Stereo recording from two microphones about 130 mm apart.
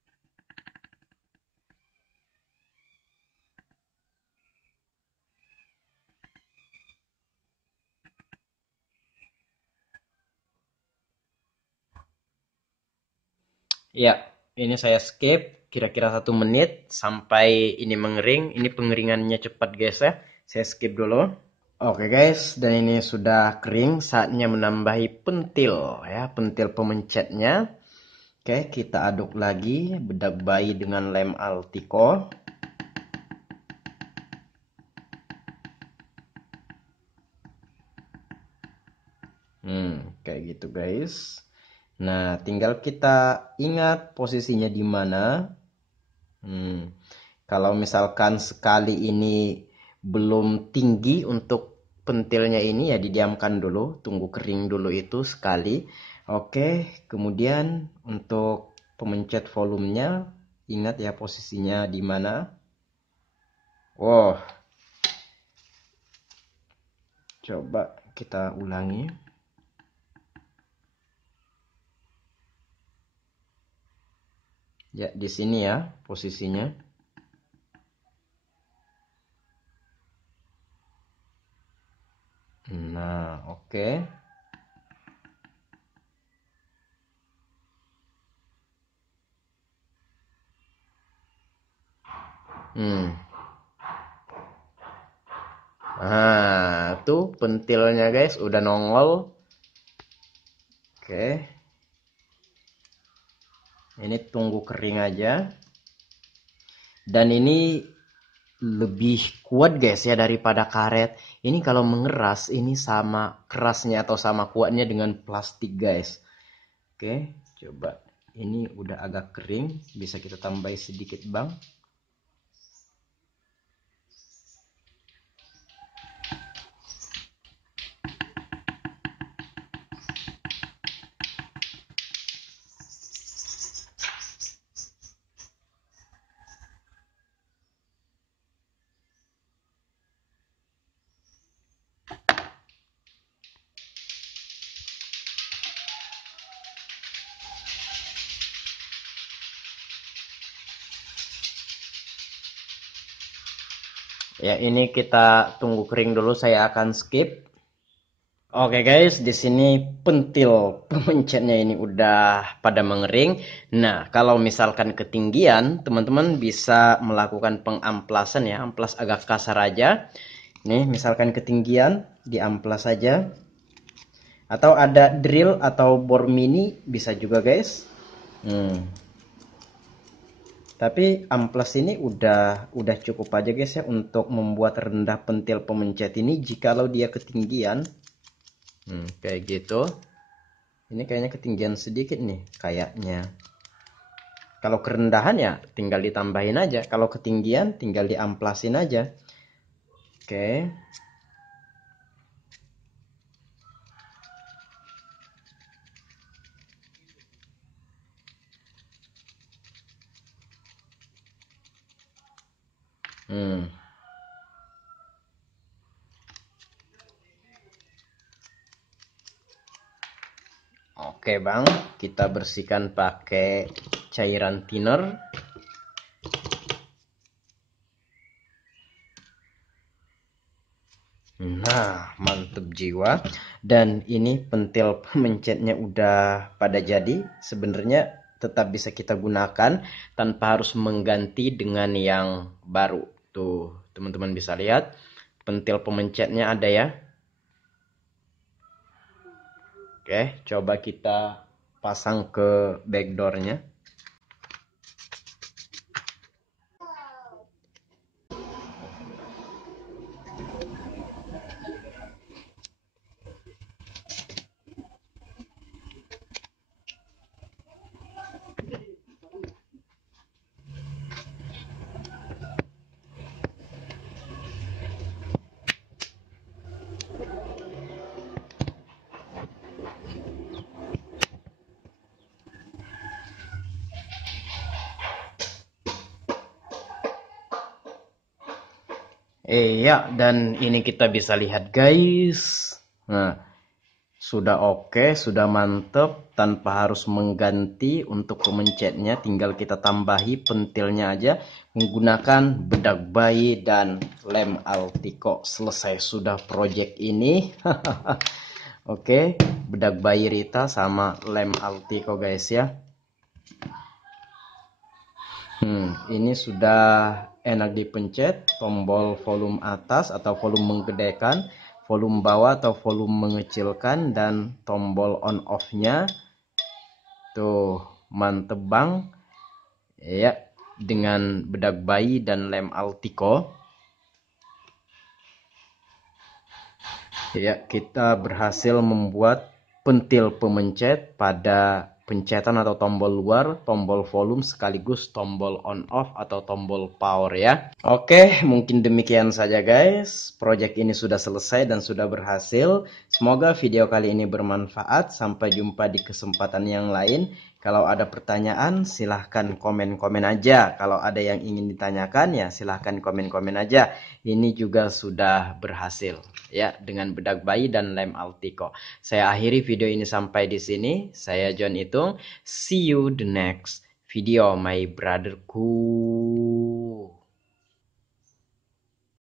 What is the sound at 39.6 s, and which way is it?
Speech, 35° left (ahead or behind).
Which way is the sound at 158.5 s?
15° left (ahead or behind).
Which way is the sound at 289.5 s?
25° left (ahead or behind).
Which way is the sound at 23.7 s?
25° left (ahead or behind).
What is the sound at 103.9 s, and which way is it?
Speech, 25° left (ahead or behind).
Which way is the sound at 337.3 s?
20° left (ahead or behind).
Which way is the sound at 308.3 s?
30° left (ahead or behind).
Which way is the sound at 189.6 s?
5° left (ahead or behind).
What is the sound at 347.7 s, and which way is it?
Speech, 35° left (ahead or behind).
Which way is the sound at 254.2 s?
70° right (ahead or behind).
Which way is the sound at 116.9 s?
30° left (ahead or behind).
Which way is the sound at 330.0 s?
20° left (ahead or behind).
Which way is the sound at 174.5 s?
25° left (ahead or behind).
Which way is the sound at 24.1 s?
15° left (ahead or behind).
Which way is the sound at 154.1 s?
30° left (ahead or behind).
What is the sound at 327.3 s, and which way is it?
Speech, 30° left (ahead or behind).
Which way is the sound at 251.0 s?
40° left (ahead or behind).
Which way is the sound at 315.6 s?
35° left (ahead or behind).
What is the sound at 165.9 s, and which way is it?
Speech, 5° right (ahead or behind).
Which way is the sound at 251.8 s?
25° left (ahead or behind).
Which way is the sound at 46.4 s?
35° left (ahead or behind).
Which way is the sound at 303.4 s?
35° left (ahead or behind).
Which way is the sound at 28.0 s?
35° left (ahead or behind).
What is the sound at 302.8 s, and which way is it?
Speech, 15° left (ahead or behind).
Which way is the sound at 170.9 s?
25° left (ahead or behind).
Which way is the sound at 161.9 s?
15° left (ahead or behind).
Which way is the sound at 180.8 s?
25° left (ahead or behind).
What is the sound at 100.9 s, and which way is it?
Speech, 25° left (ahead or behind).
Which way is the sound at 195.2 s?
15° left (ahead or behind).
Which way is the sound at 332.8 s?
5° right (ahead or behind).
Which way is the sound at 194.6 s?
25° left (ahead or behind).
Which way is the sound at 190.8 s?
25° left (ahead or behind).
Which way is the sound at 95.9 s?
25° left (ahead or behind).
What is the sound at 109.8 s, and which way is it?
Speech, 20° left (ahead or behind).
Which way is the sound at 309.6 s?
25° left (ahead or behind).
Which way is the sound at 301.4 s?
40° left (ahead or behind).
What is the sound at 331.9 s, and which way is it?
Speech, 10° left (ahead or behind).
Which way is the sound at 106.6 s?
30° left (ahead or behind).